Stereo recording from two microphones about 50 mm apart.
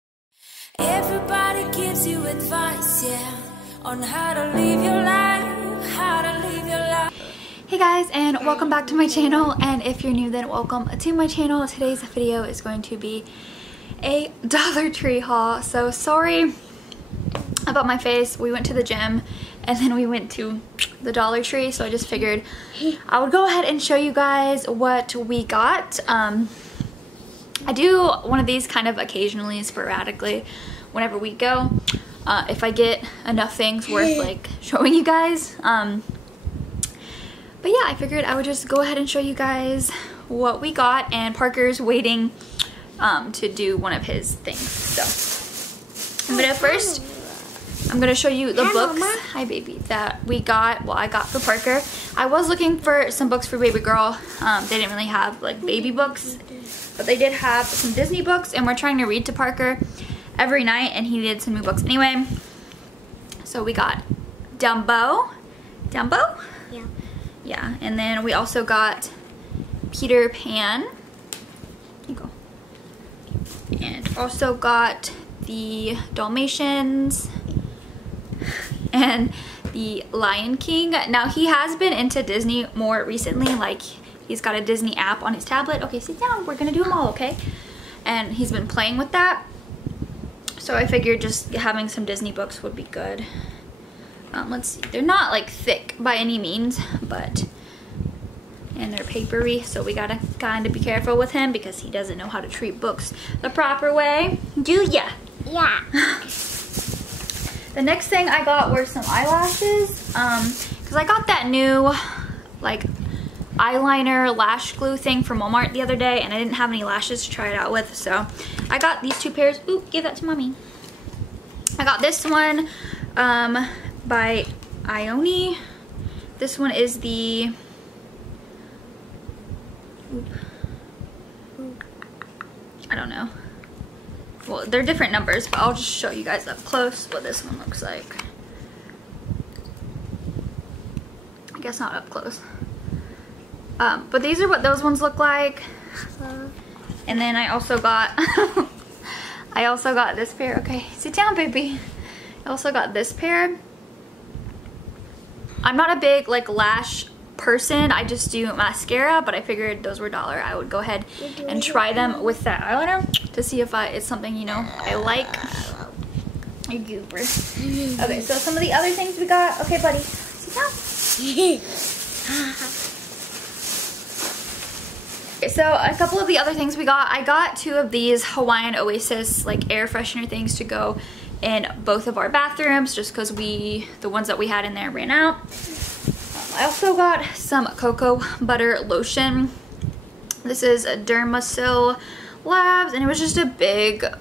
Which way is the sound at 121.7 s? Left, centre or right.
Centre.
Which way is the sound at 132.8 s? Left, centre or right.
Centre.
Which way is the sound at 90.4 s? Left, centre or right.
Centre.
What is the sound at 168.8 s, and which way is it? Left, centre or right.
Speech, right.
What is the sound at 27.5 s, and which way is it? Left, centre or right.
A woman's voice, centre.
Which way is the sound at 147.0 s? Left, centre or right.
Centre.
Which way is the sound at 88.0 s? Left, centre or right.
Centre.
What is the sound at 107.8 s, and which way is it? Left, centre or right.
Speech, right.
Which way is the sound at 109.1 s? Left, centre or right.
Right.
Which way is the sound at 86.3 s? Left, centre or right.
Centre.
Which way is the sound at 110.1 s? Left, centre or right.
Right.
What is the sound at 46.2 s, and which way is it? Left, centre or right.
A woman's voice, centre.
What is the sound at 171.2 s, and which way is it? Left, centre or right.
A woman's voice, centre.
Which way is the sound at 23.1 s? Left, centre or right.
Centre.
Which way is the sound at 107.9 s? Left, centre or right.
Right.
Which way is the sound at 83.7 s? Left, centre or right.
Centre.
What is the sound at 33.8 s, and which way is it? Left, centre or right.
A woman's voice, centre.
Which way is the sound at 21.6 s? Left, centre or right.
Centre.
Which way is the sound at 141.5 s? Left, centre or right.
Right.